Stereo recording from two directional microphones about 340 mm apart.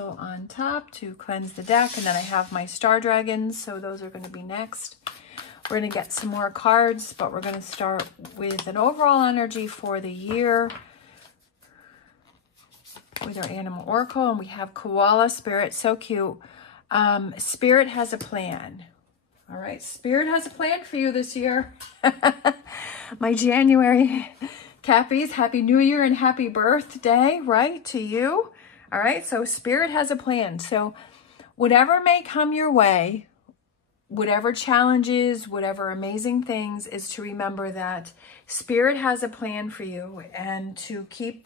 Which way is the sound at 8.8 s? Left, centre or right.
Centre.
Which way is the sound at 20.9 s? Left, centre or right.
Centre.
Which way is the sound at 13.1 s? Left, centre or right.
Centre.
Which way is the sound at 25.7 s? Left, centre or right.
Left.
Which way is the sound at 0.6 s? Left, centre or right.
Centre.